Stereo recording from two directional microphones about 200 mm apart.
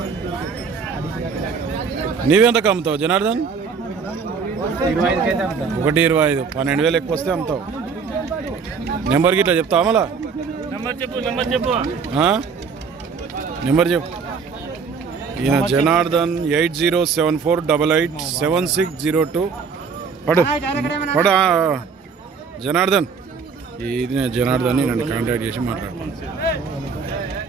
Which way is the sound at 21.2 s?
5° left (ahead or behind).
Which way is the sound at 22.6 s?
Centre (ahead or behind).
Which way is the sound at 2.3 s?
5° right (ahead or behind).